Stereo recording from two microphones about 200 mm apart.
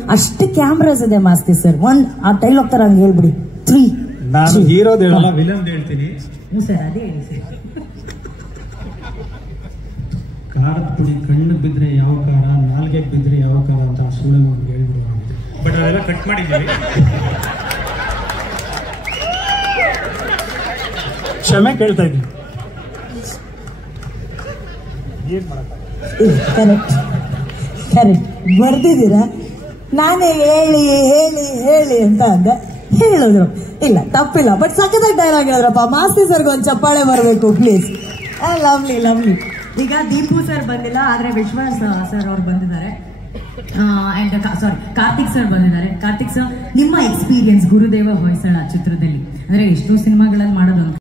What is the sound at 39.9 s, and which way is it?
A woman's voice, 70° left (ahead or behind).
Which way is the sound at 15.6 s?
65° left (ahead or behind).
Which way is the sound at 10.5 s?
60° left (ahead or behind).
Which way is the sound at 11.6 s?
60° left (ahead or behind).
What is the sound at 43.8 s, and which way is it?
A woman's voice, 65° left (ahead or behind).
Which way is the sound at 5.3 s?
50° left (ahead or behind).